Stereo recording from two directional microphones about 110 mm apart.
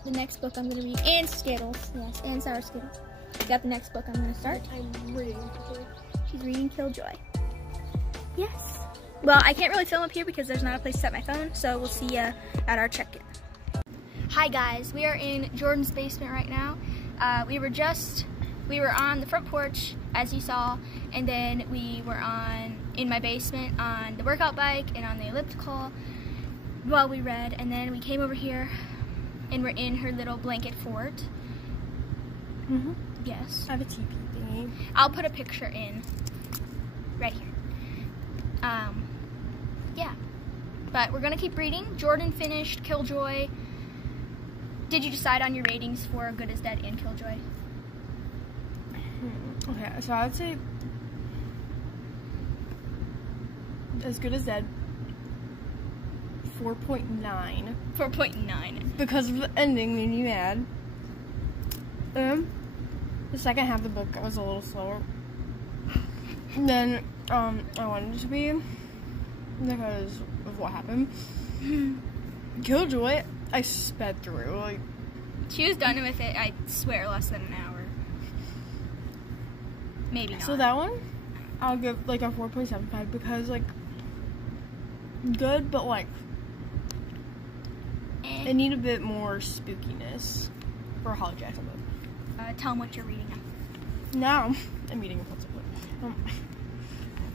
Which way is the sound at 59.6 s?
15° left (ahead or behind).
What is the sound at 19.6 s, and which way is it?
A woman's voice, 45° right (ahead or behind).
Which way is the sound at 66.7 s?
10° left (ahead or behind).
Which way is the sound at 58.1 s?
45° right (ahead or behind).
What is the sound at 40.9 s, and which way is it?
A woman's voice, 40° right (ahead or behind).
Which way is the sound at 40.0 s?
45° right (ahead or behind).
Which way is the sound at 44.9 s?
40° right (ahead or behind).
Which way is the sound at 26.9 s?
45° right (ahead or behind).